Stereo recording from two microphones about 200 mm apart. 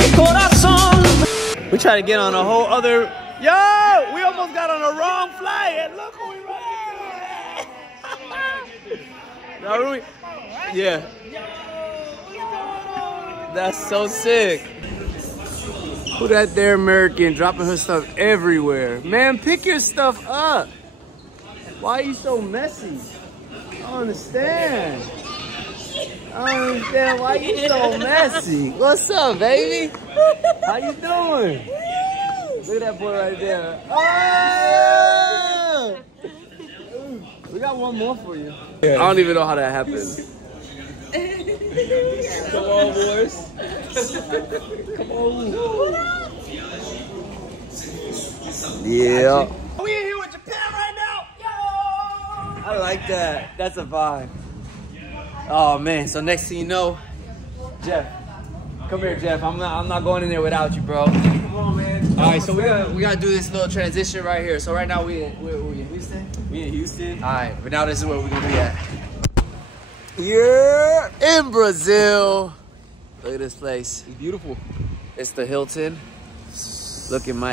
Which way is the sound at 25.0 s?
5° left (ahead or behind).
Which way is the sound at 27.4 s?
5° left (ahead or behind).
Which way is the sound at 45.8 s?
30° left (ahead or behind).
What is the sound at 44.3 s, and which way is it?
Speech, 50° left (ahead or behind).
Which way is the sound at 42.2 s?
50° left (ahead or behind).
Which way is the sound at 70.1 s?
10° left (ahead or behind).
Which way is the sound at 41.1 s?
50° left (ahead or behind).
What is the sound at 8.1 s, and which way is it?
Music, centre (ahead or behind).